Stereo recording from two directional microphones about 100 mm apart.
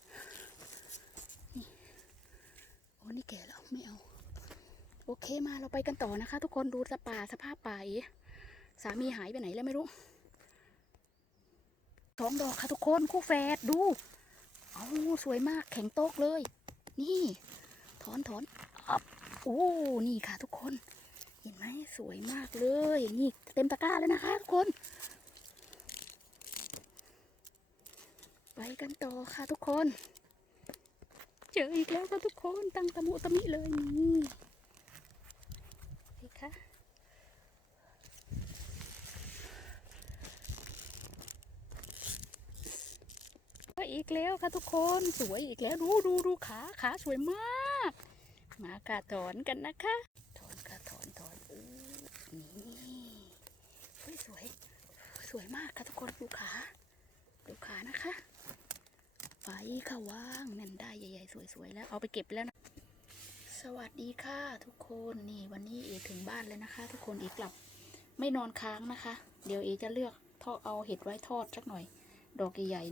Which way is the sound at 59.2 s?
25° left (ahead or behind).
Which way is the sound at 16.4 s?
55° right (ahead or behind).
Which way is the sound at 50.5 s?
5° left (ahead or behind).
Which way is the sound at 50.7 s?
15° left (ahead or behind).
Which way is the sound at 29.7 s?
10° left (ahead or behind).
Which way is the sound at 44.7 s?
45° left (ahead or behind).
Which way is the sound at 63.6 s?
Centre (ahead or behind).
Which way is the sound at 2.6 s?
25° left (ahead or behind).